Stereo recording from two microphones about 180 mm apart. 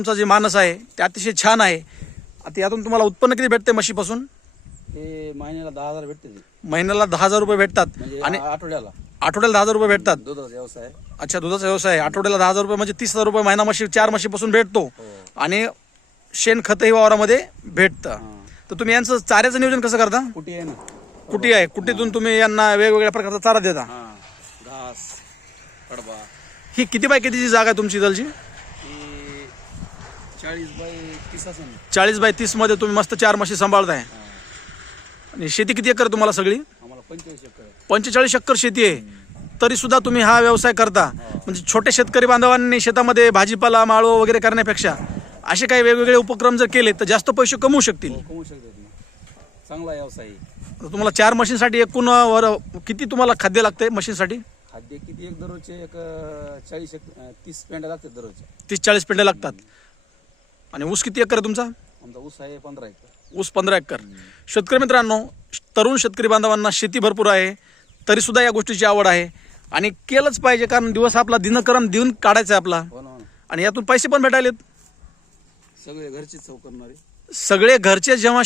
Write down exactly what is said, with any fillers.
तुमचा जे मानस आहे ते अतिशय छान आहे. आता यातून तुम्हाला उत्पन्न किती भेटते म्हशीपासून? हे महिन्याला दहा हजार भेटते. महिन्याला दहा हजार रुपये भेटतात. आणि आठवड्याला आठवड्याला दहा हजार रुपये भेटतात. दुधाचा व्यवसाय. अच्छा, दुधाचा व्यवसाय. आठवड्याला दहा हजार रुपये म्हणजे तीस हजार रुपये महिना म्हशी चार म्हशीपासून भेटतो. आणि शेणखतही वावरामध्ये भेटतं. तर तुम्ही यांचं चाऱ्याचं नियोजन कसं करता? कुटी आहे ना, कुटी आहे. कुटीतून तुम्ही यांना वेगवेगळ्या प्रकारचा चारा देता. घास, कडबा. ही किती बाय कितीची जागा आहे तुमची इथलची? चाळीस बाय तीस असेल. चाळीस बाय तीस मध्ये तुम्ही मस्त चार म्हशी सांभाळताय. आणि शेती किती एकर तुम्हाला सगळी? पंचेचाळीस एकर शेती आहे. तरी सुद्धा तुम्ही हा व्यवसाय करता. म्हणजे छोटे शेतकरी बांधवांनी शेतामध्ये भाजीपाला माळो वगैरे करण्यापेक्षा असे काही वेगवेगळे उपक्रम जर केले तर जास्त पैसे कमवू शकतील. कमवू शकतील. चांगला व्यवसाय. तुम्हाला चार मशीनसाठी एकूण वर किती तुम्हाला खाद्य लागतंय? मशीनसाठी खाद्य किती? एक दररोजचे एक चाळीस तीस पेंड्या लागतात. दररोजचे तीस चाळीस पेंड्या लागतात. आणि ऊस किती एकर आहे तुमचा? आमचा ऊस आहे पंधरा एकर. ऊस पंधरा एकर. शेतकरी मित्रांनो, तरुण शेतकरी बांधवांना शेती भरपूर आहे तरी सुद्धा या गोष्टीची आवड आहे आणि केलंच पाहिजे. कारण दिवस आपला दिनक्रम देऊन काढायचा आहे आपला. आणि यातून पैसे पण भेटायलेत. सगळे घरचे चव करणारे, सगळे घरचे जेव्हा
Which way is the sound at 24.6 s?
30° right (ahead or behind).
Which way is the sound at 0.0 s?
Centre (ahead or behind).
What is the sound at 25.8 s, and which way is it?
Speech, 60° right (ahead or behind).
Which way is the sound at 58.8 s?
Centre (ahead or behind).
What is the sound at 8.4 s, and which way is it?
A man's voice, 30° right (ahead or behind).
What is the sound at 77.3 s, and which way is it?
Speech, centre (ahead or behind).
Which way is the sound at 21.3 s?
Centre (ahead or behind).